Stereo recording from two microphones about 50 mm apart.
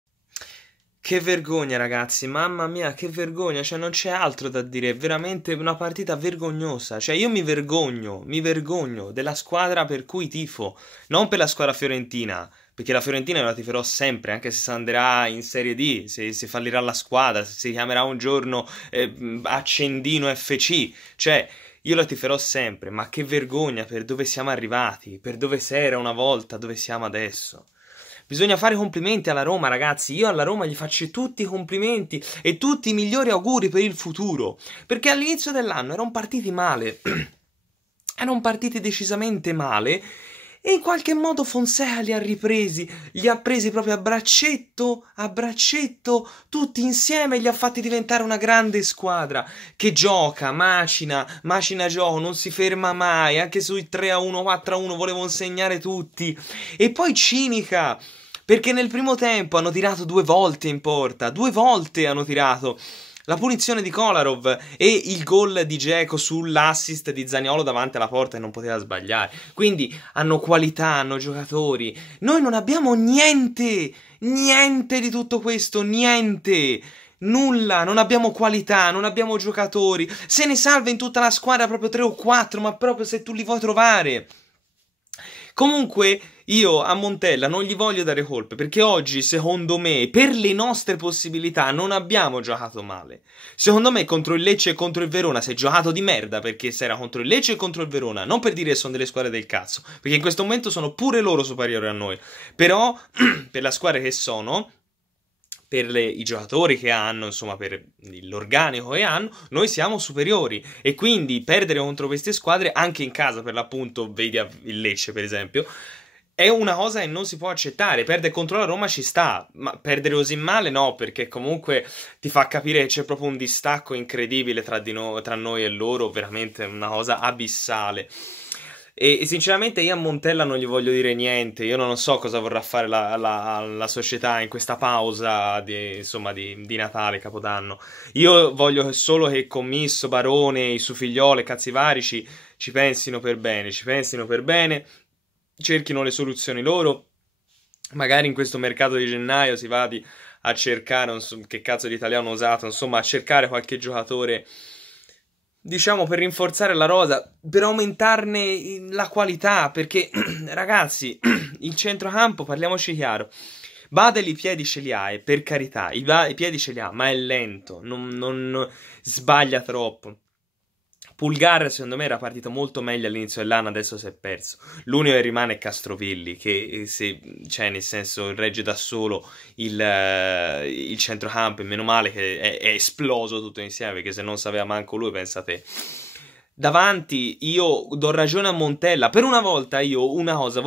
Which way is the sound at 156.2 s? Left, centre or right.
Left.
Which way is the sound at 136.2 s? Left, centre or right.
Centre.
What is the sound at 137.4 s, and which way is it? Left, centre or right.
Speech, left.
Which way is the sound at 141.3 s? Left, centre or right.
Left.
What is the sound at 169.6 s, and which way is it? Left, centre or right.
Speech, centre.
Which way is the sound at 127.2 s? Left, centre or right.
Left.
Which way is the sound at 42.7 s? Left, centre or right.
Left.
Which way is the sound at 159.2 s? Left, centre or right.
Centre.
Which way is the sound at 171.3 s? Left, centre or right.
Left.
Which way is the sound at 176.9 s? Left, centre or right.
Left.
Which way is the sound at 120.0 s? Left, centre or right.
Centre.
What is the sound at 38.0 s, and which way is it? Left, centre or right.
Speech, left.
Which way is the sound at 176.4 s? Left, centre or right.
Left.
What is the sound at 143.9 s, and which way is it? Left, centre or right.
Speech, left.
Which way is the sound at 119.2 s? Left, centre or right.
Left.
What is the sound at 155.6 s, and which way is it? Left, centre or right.
Speech, left.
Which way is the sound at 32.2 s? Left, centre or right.
Left.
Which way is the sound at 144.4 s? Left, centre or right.
Left.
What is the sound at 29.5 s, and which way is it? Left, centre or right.
Speech, left.